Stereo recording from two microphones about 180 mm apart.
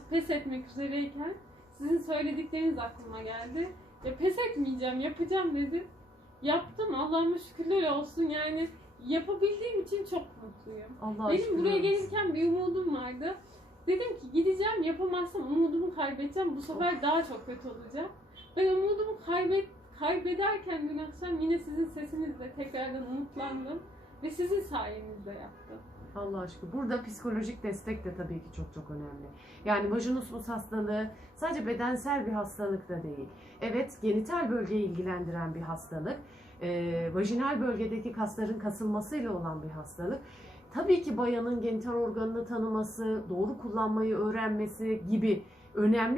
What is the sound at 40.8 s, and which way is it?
A woman's voice, centre (ahead or behind).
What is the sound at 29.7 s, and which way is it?
A woman's voice, centre (ahead or behind).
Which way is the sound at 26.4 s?
Centre (ahead or behind).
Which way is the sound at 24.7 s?
30° right (ahead or behind).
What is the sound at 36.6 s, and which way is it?
A woman's voice, centre (ahead or behind).